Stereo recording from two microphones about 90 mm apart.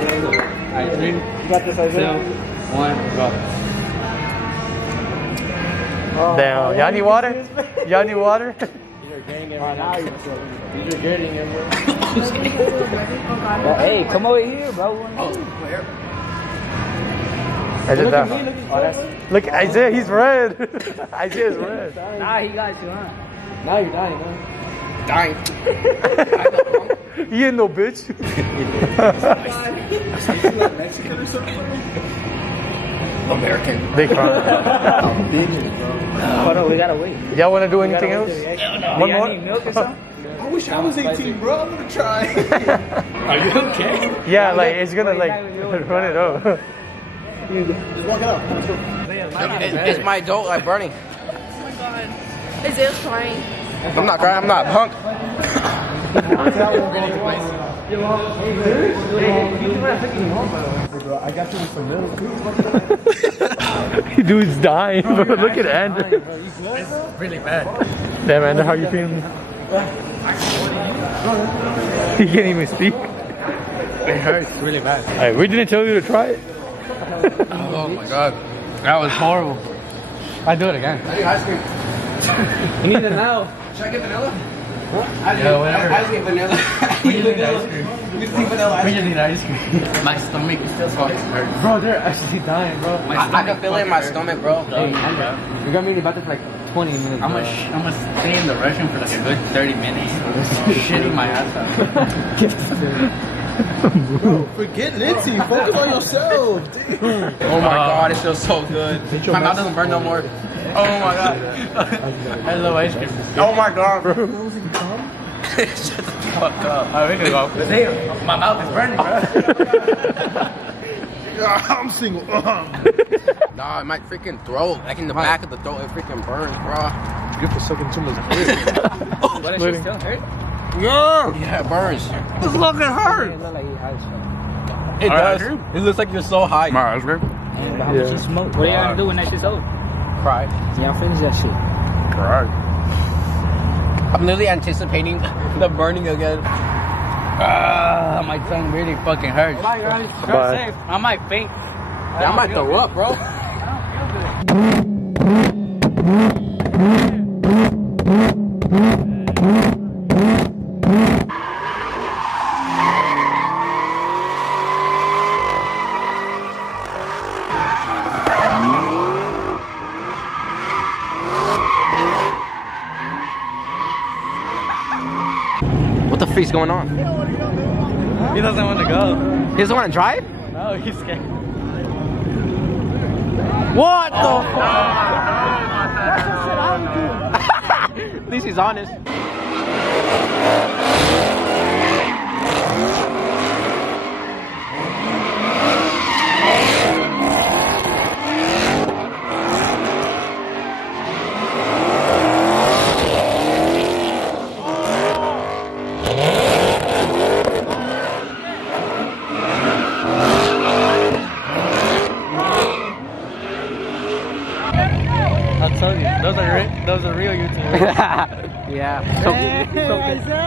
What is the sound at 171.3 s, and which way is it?
Skidding, centre (ahead or behind).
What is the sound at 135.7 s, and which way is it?
Speech, 10° right (ahead or behind).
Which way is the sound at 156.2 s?
10° left (ahead or behind).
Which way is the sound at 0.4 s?
20° left (ahead or behind).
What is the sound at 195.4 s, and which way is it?
Vehicle, 20° left (ahead or behind).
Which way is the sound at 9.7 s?
30° left (ahead or behind).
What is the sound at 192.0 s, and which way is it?
Vehicle, 10° right (ahead or behind).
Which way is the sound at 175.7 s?
20° right (ahead or behind).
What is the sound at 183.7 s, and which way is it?
Speech, 20° left (ahead or behind).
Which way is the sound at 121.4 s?
20° right (ahead or behind).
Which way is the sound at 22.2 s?
30° left (ahead or behind).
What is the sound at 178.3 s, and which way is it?
A man's voice, 20° left (ahead or behind).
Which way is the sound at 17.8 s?
20° left (ahead or behind).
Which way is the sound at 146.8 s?
20° right (ahead or behind).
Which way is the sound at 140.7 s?
25° left (ahead or behind).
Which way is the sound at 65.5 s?
25° left (ahead or behind).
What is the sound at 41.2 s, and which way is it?
Speech, 15° left (ahead or behind).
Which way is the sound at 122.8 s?
10° right (ahead or behind).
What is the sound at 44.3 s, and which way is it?
A man's voice, 15° left (ahead or behind).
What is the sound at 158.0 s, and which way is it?
Vehicle, 10° left (ahead or behind).